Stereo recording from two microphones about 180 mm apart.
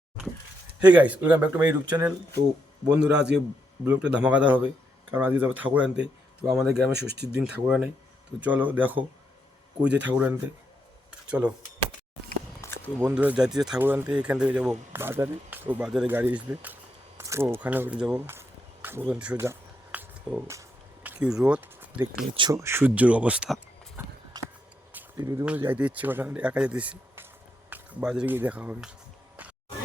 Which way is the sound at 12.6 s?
15° left (ahead or behind).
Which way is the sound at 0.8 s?
10° right (ahead or behind).